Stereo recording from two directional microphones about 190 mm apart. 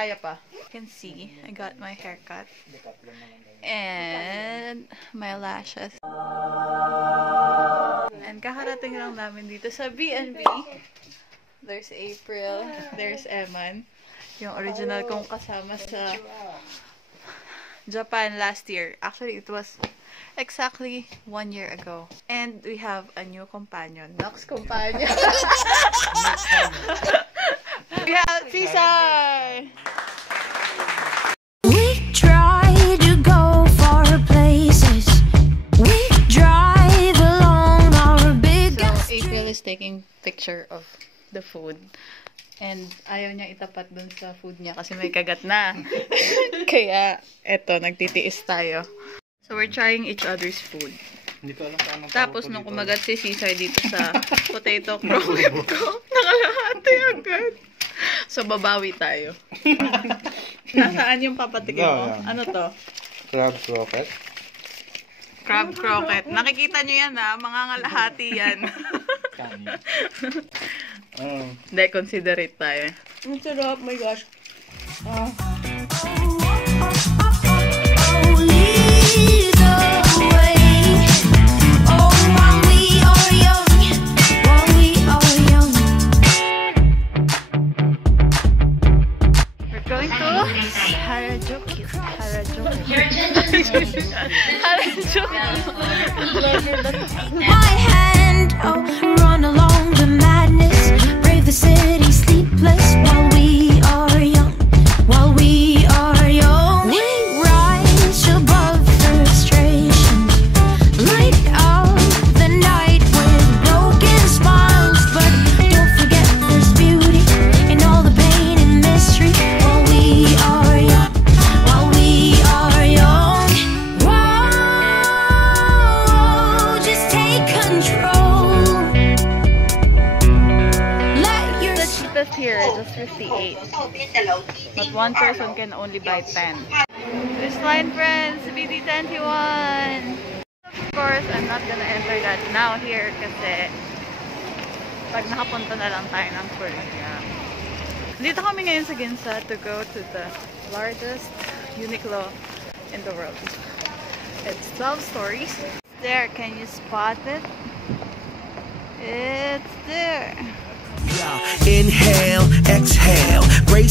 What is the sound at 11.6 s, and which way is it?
Speech, 15° left (ahead or behind).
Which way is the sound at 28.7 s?
30° left (ahead or behind).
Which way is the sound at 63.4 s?
45° right (ahead or behind).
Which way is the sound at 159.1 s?
Centre (ahead or behind).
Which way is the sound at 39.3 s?
40° right (ahead or behind).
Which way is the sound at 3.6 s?
Centre (ahead or behind).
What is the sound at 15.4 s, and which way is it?
Speech, 45° left (ahead or behind).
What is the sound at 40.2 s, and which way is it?
Speech, 20° right (ahead or behind).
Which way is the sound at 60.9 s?
50° left (ahead or behind).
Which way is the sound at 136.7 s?
40° left (ahead or behind).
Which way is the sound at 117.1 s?
Centre (ahead or behind).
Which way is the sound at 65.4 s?
5° left (ahead or behind).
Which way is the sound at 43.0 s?
45° left (ahead or behind).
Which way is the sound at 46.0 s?
40° right (ahead or behind).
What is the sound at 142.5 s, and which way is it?
Music, 5° right (ahead or behind).